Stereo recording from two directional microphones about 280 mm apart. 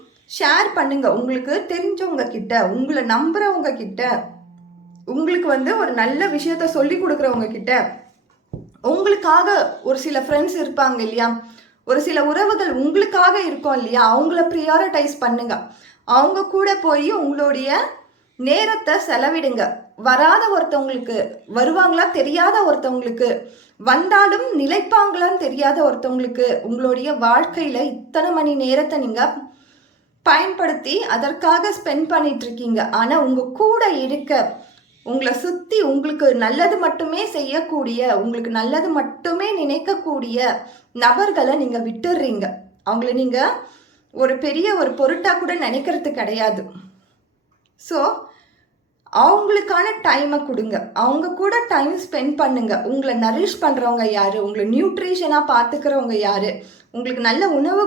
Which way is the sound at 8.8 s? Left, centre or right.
Centre.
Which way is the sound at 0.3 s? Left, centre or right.
Centre.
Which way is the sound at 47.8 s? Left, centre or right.
Centre.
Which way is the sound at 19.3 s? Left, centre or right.
Centre.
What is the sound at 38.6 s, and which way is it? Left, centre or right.
A woman's voice, centre.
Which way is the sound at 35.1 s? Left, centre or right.
Centre.